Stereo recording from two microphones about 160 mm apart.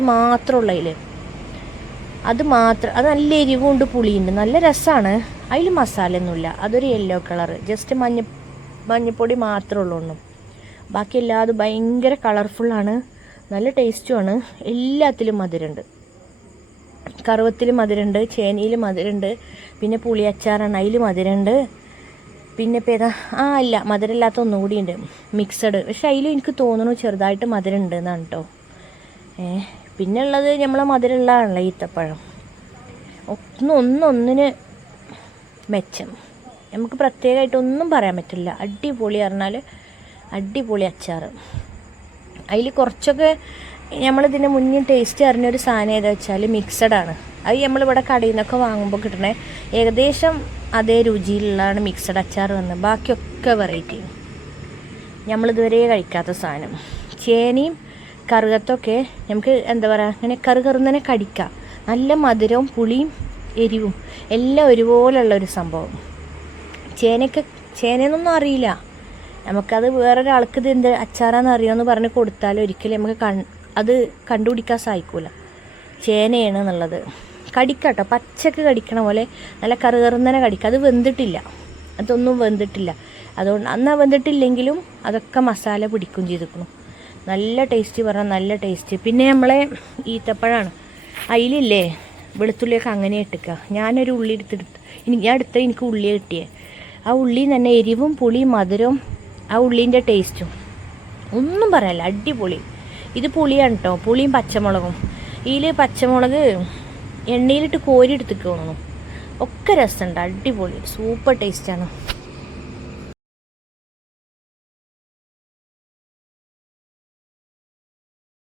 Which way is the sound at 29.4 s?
Centre (ahead or behind).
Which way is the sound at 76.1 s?
5° right (ahead or behind).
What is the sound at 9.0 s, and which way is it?
Speech, 25° right (ahead or behind).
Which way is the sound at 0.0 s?
15° left (ahead or behind).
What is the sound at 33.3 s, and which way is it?
Speech, centre (ahead or behind).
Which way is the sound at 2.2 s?
Centre (ahead or behind).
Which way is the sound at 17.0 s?
Centre (ahead or behind).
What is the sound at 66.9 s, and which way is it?
A woman's voice, centre (ahead or behind).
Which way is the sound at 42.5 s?
Centre (ahead or behind).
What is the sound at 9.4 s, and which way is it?
A woman's voice, 5° right (ahead or behind).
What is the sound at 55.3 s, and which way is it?
A woman's voice, 5° right (ahead or behind).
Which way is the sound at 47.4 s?
Centre (ahead or behind).